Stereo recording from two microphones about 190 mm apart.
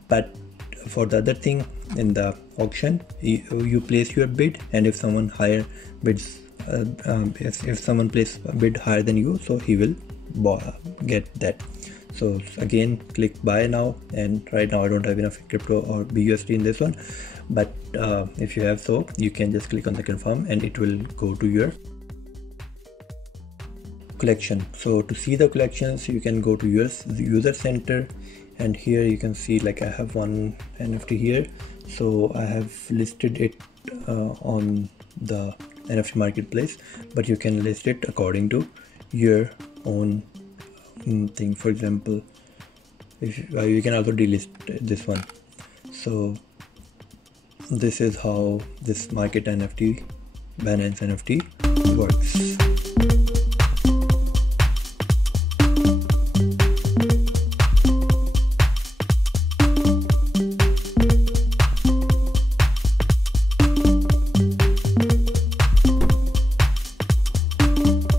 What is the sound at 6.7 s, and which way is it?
Speech, 45° left (ahead or behind).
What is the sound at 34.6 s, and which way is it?
Speech, centre (ahead or behind).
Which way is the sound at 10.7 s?
40° left (ahead or behind).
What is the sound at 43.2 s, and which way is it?
Speech, 45° left (ahead or behind).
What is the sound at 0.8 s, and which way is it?
Speech, 45° left (ahead or behind).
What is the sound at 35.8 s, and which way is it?
Speech, 45° left (ahead or behind).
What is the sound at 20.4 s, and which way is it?
Speech, 65° left (ahead or behind).